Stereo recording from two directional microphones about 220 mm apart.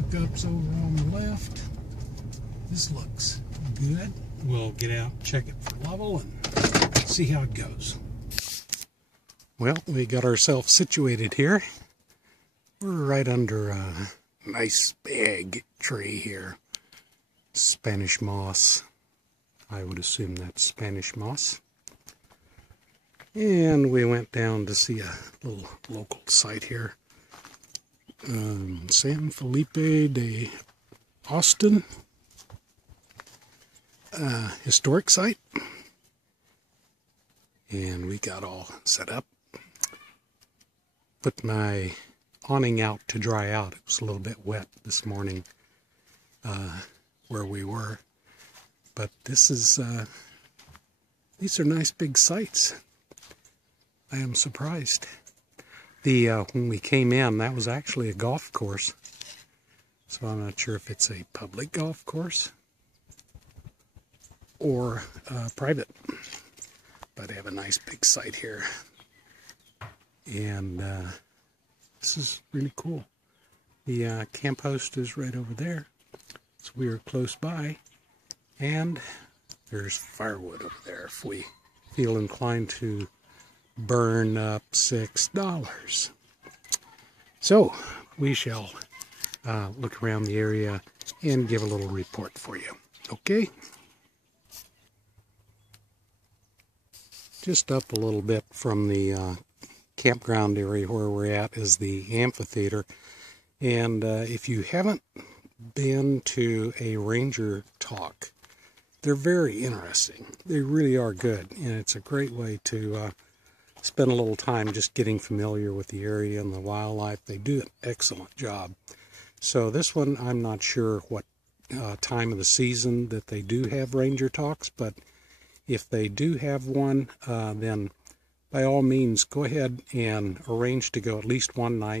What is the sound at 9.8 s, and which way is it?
Speech, 15° right (ahead or behind).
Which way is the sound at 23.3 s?
15° right (ahead or behind).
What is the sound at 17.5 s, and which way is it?
Speech, 15° right (ahead or behind).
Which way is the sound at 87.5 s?
15° right (ahead or behind).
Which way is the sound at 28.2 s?
20° right (ahead or behind).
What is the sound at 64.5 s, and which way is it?
Speech, 15° right (ahead or behind).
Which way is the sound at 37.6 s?
15° right (ahead or behind).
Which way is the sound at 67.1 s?
15° right (ahead or behind).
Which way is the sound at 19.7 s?
10° right (ahead or behind).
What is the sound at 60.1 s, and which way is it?
Speech, 10° right (ahead or behind).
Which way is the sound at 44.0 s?
15° right (ahead or behind).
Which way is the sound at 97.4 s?
5° right (ahead or behind).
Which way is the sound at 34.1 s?
15° right (ahead or behind).